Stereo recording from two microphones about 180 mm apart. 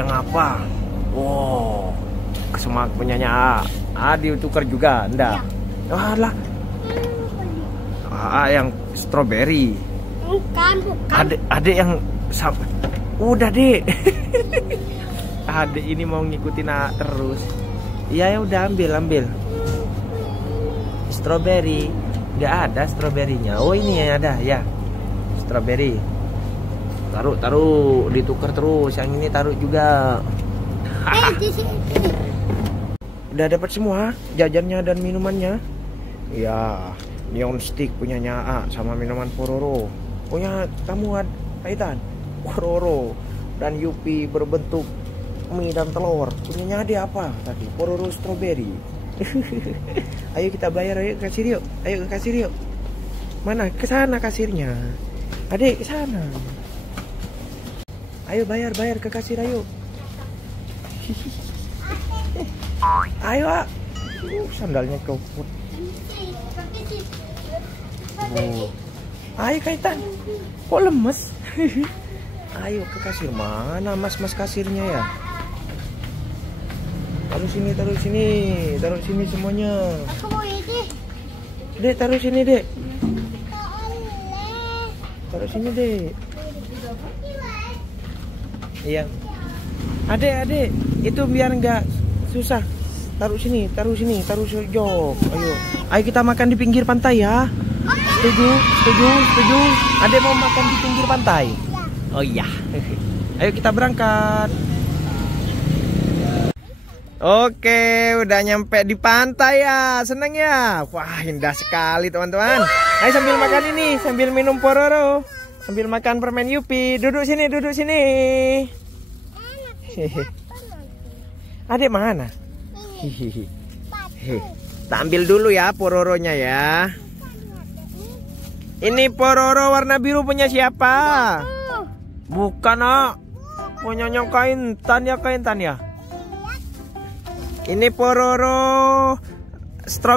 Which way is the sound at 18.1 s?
5° left (ahead or behind).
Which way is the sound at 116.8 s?
10° left (ahead or behind).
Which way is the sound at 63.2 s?
10° left (ahead or behind).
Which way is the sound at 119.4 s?
45° left (ahead or behind).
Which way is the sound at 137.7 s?
15° left (ahead or behind).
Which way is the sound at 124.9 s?
10° left (ahead or behind).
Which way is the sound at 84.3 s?
30° left (ahead or behind).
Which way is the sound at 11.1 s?
5° left (ahead or behind).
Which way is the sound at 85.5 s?
5° left (ahead or behind).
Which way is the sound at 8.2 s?
5° left (ahead or behind).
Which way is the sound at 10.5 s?
30° right (ahead or behind).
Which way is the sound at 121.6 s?
15° left (ahead or behind).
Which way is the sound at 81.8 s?
10° left (ahead or behind).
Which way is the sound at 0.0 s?
5° left (ahead or behind).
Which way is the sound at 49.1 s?
15° left (ahead or behind).